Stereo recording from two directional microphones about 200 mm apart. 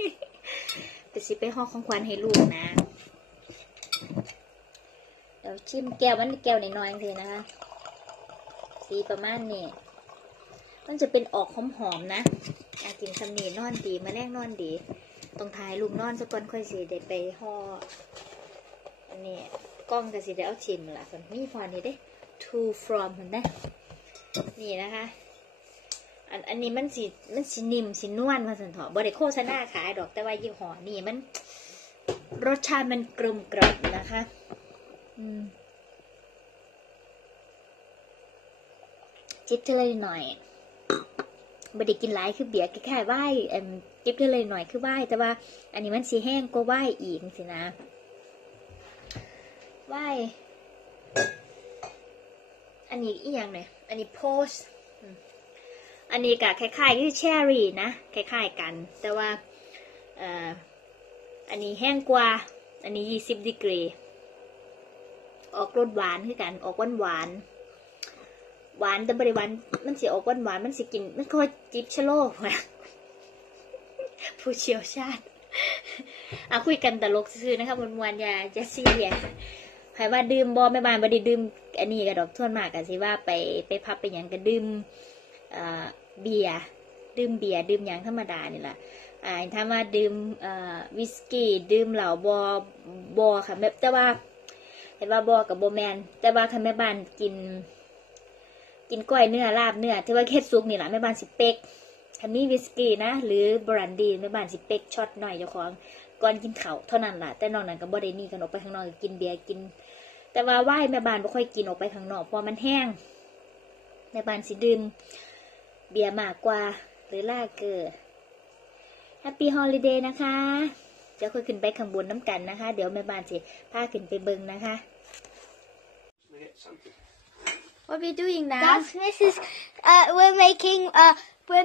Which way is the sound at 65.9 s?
10° right (ahead or behind).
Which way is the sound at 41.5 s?
15° right (ahead or behind).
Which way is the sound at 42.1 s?
15° right (ahead or behind).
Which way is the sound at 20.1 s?
10° right (ahead or behind).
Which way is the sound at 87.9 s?
15° right (ahead or behind).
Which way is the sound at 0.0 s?
10° right (ahead or behind).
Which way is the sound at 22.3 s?
15° right (ahead or behind).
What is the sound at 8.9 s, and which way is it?
A woman's voice, 15° right (ahead or behind).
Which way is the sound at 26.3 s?
10° right (ahead or behind).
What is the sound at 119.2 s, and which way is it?
A woman's voice, 15° right (ahead or behind).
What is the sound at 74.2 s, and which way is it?
A woman's voice, 10° right (ahead or behind).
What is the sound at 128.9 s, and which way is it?
A child's voice, 40° left (ahead or behind).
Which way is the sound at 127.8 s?
Centre (ahead or behind).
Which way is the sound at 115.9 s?
10° right (ahead or behind).